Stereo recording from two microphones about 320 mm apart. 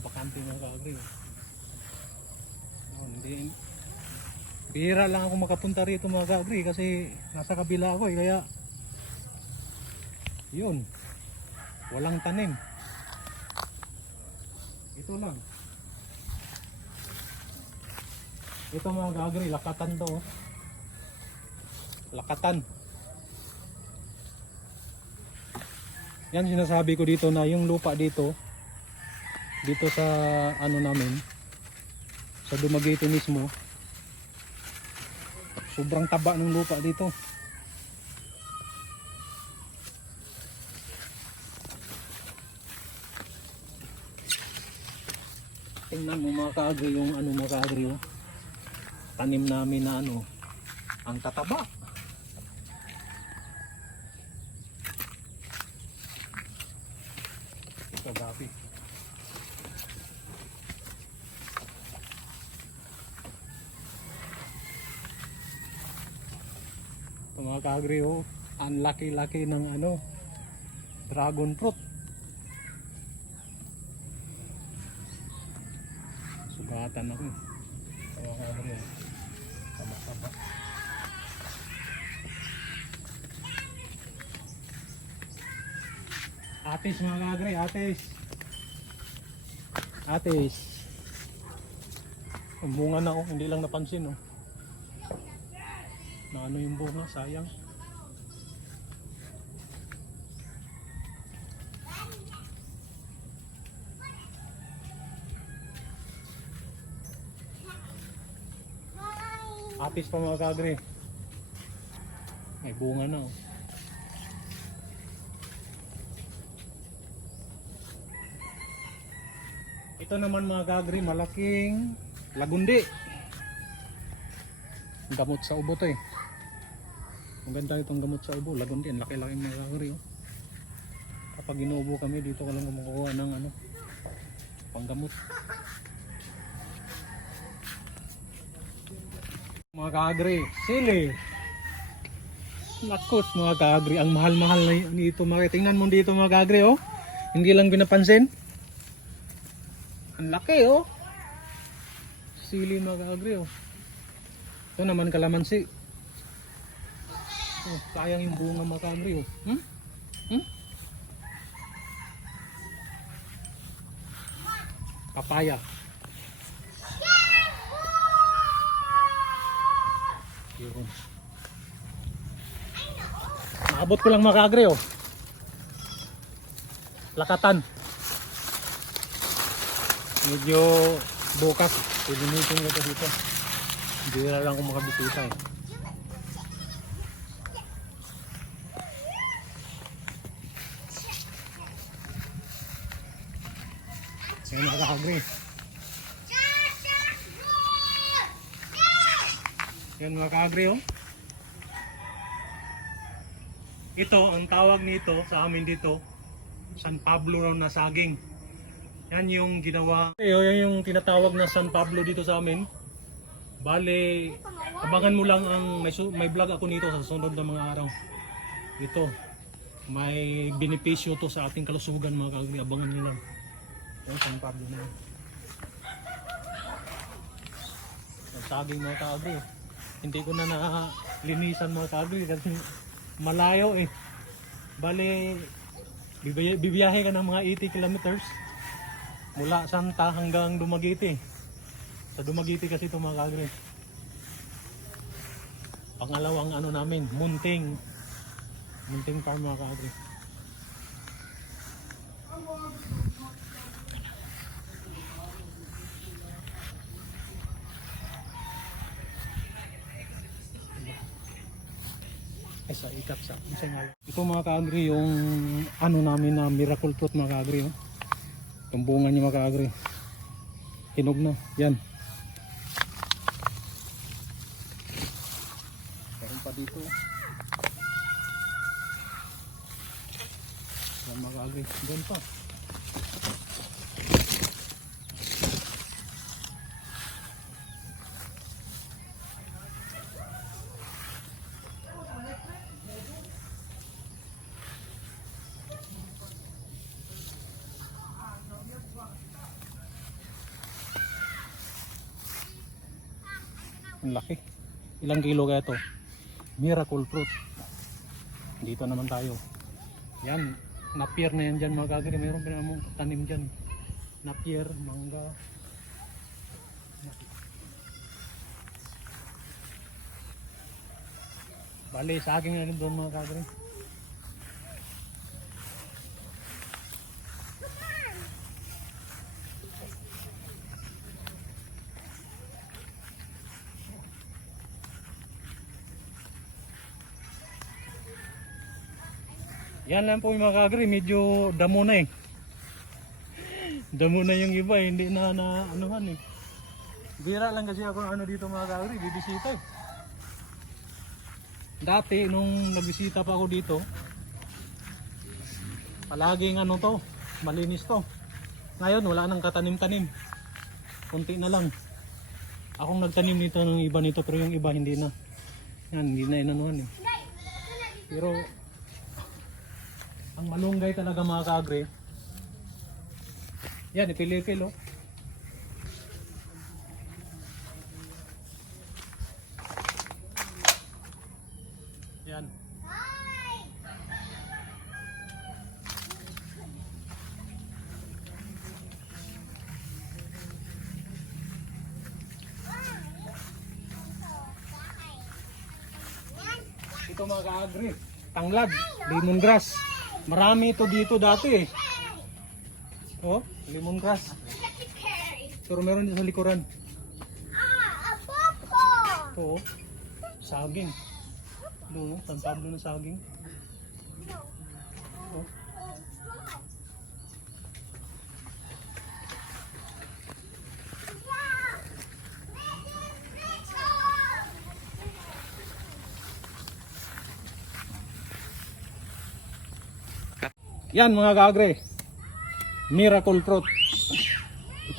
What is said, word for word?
bakante na ka-agri. Oh, hindi, bihira lang ako makapunta rito mga ka-agri kasi nasa kabila ako eh, kaya yun, walang tanim. Ito lang. Ito mga ka-agri, lakatan to. Lakatan. Yan sinasabi ko dito na yung lupa dito dito sa ano namin sa Dumaguete mismo, sobrang taba ng lupa dito. Tingnan mo mga ka-agri yung ano mga ka-agri oh. Tanim namin na ano, ang tataba. Ito gabi. Ito mga ka-agri oh, ang laki-laki ng ano, dragon fruit. Sugatan ako. Ito mga ka-agri oh. Taba-taba. Atis mga ka-agri, atis. Atis. Ang bunga na oh, hindi lang napansin oh. Na ano yung bunga, sayang. Atis pa mga ka-agri. May bunga na oh. Ito naman mga ka-agri, malaking lagundi. Gamot sa ubo to eh. Ang ganda itong gamot sa ubo, lagundi. Ang laki-laki mga ka-agri oh. Kapag inuubo kami, dito ka lang kumukuha ng ano, panggamot. Mga ka-agri, sili. Nakos mga ka-agri, ang mahal-mahal na nito. Tingnan mo dito mga ka-agri oh. Hindi lang pinapansin. Ang laki oh. Sili mga ka-agri oh. Ito naman kalamansi. Oh, sayang yung bunga mga ka-agri oh. Hmm? Hmm? Papaya. Yun. Naabot ko lang mga ka-agri oh. Lakatan. Medyo bukas, paginitin ko ito dito. Hindi na lang kung makabisita eh. Ngayon mga ka-agri. Yan mga ka-agri oh. Ito, ang tawag nito sa amin dito, San Pablo na saging. Yan yung ginawa, yan yung tinatawag na San Pablo dito sa amin. Bale, abangan mo lang ang may, may vlog ako nito sa sunod na mga araw. Ito, may benepisyo to sa ating kalusugan mga ka-agri, abangan nyo lang. Yan San Pablo na yan. Saging mga ka-agri. Hindi ko na na-linisan mga ka-agri kasi malayo eh. Bali, bibiyahe ka ng mga eighty kilometers mula Santa hanggang Dumaguete. Sa Dumaguete kasi ito mga kagre. Pangalawang ano namin, munting munting farm mga kagre. Sa ikap sa ito mga kaagri yung ano namin na miracle fruit mga kaagri, oh. Yung bunga niya mga kaagri hinog na yan. Meron pa dito yan mga kaagri, doon pa ang laki. Ilang kilo kaya ito? Miracle fruit. Dito naman tayo. Yan. Napier na yan dyan mga kagri. Mayroon pinamong tanim dyan. Napier, mangga. Bali, saging na rin doon mga kagri. Yan lang po yung mga kagri, medyo damo na eh. Damo na yung iba, hindi na na anuhan eh. Bira lang kasi ako ano dito mga kagri, bibisita eh. Dati nung nagbisita pa ako dito, palaging ano to, malinis to. Ngayon wala nang katanim-tanim. Kunti na lang. Akong nagtanim nito ng iba nito pero yung iba hindi na. Yan, hindi na inanuhan eh. Pero ang malunggay talaga mga kaagri. Yan, ipil-ipil oh. Yan. Ito mga kaagri, tanglad, lemongrass. Marami ito dito dati eh. Oh, lemongrass. Pero meron din sa likuran. Ito oh, saging. Doon, tansablo ng saging. Oh. Yan mga kaagre, miracle fruit.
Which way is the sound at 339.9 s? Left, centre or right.
Left.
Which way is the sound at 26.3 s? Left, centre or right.
Centre.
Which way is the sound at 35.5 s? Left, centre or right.
Centre.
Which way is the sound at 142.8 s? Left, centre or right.
Left.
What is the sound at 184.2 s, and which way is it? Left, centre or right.
Speech, centre.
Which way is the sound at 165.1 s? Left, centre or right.
Left.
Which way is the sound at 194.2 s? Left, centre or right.
Right.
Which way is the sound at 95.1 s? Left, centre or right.
Left.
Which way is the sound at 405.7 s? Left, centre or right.
Left.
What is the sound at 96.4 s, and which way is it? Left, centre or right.
Speech, left.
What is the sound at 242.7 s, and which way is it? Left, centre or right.
Speech, left.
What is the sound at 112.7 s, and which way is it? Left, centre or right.
Speech, left.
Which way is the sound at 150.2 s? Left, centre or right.
Left.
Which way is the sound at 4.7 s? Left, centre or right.
Left.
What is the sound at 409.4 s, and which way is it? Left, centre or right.
A man's voice, left.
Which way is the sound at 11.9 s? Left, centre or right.
Left.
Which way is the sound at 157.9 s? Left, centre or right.
Left.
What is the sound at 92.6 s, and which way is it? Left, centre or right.
Speech, left.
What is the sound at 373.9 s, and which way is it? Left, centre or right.
Speech, left.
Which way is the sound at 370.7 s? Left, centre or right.
Centre.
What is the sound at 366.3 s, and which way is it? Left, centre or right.
Speech, left.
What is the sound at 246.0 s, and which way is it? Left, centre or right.
Speech, centre.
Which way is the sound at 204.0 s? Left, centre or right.
Right.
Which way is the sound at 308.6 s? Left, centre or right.
Centre.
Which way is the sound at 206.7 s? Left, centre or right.
Right.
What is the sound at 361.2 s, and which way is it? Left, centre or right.
Speech, left.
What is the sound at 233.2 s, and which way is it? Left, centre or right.
Speech, left.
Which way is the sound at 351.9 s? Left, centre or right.
Left.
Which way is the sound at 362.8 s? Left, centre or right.
Left.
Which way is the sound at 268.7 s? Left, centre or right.
Left.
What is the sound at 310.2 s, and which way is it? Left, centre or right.
Speech, left.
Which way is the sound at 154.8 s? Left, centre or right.
Left.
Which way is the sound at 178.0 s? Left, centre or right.
Centre.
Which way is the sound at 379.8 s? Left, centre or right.
Centre.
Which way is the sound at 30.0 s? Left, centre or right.
Centre.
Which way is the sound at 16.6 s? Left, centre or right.
Centre.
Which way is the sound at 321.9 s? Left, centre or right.
Left.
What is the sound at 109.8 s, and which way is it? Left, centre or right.
Speech, centre.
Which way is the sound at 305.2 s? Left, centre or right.
Centre.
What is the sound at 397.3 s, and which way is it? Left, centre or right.
A man's voice, left.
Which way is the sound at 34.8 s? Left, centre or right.
Centre.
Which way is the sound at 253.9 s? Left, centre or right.
Centre.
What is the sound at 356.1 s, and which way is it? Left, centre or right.
Speech, centre.